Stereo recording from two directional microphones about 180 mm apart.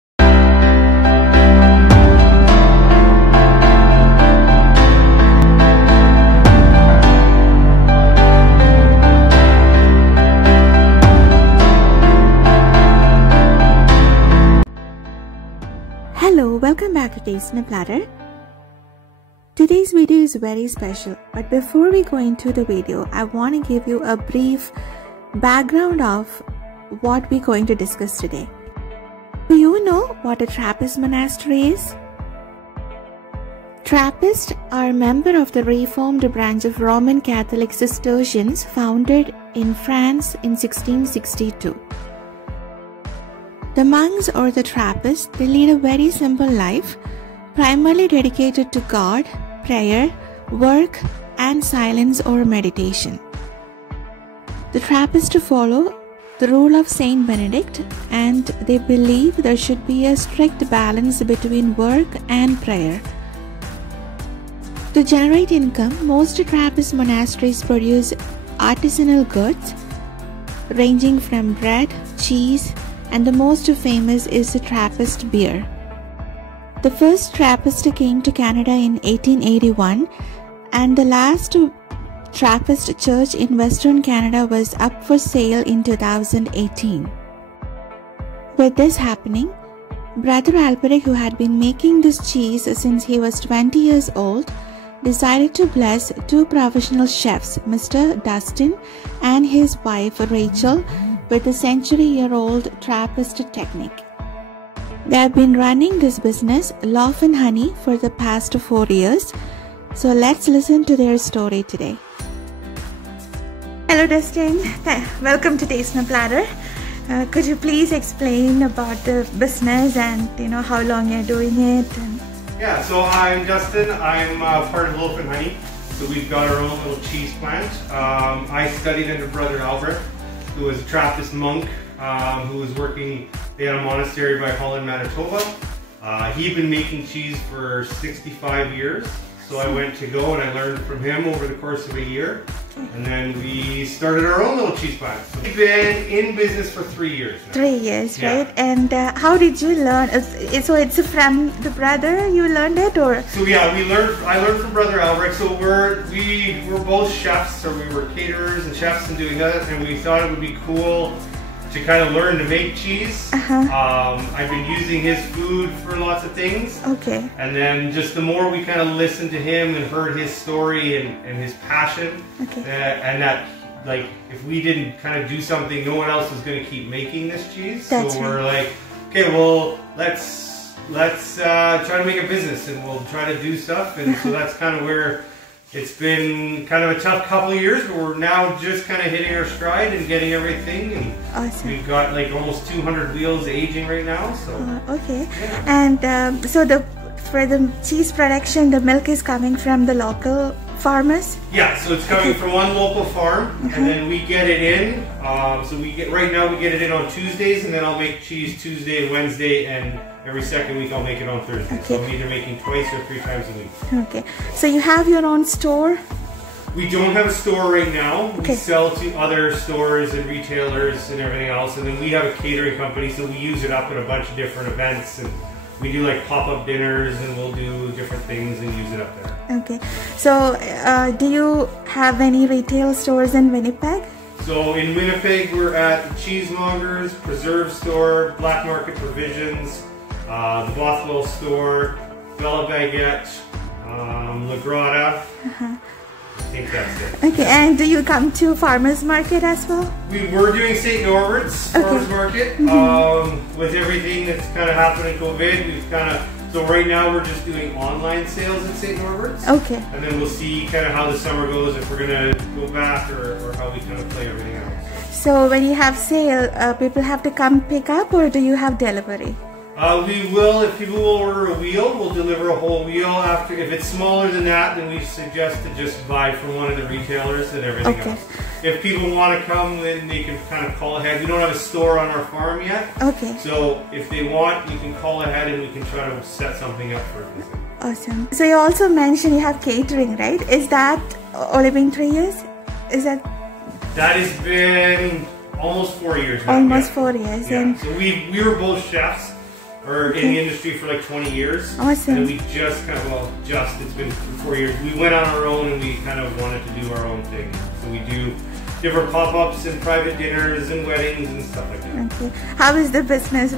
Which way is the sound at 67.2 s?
40° right (ahead or behind).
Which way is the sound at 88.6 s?
35° right (ahead or behind).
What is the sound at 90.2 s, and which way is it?
Speech, 35° right (ahead or behind).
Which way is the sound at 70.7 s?
40° right (ahead or behind).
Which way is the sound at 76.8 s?
40° right (ahead or behind).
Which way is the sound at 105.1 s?
40° right (ahead or behind).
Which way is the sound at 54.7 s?
40° right (ahead or behind).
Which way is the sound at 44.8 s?
50° right (ahead or behind).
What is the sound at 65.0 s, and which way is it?
Speech, 40° right (ahead or behind).